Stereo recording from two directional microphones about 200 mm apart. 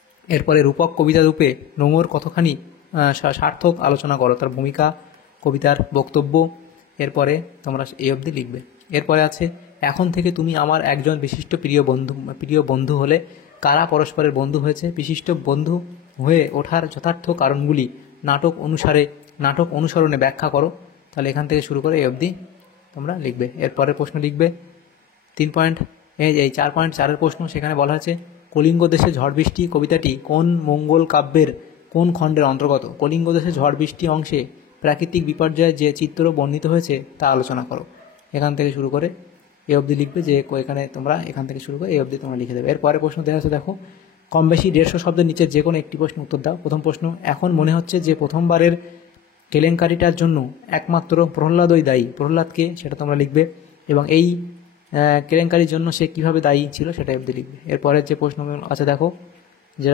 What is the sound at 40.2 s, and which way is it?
A man's voice, 40° left (ahead or behind).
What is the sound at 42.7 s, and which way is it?
A man's voice, 40° left (ahead or behind).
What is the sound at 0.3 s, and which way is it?
A man's voice, 45° left (ahead or behind).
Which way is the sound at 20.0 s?
45° left (ahead or behind).